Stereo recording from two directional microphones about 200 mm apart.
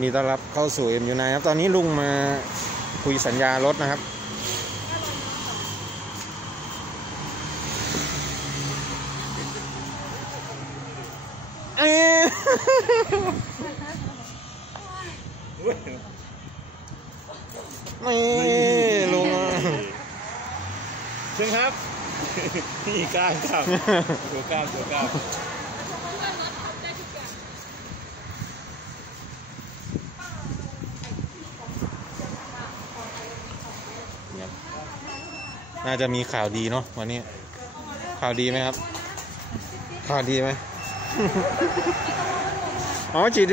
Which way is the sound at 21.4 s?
60° right (ahead or behind).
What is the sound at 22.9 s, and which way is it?
Speech, 55° right (ahead or behind).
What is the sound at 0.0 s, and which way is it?
Speech, 5° right (ahead or behind).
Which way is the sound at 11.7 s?
15° right (ahead or behind).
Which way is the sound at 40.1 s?
10° left (ahead or behind).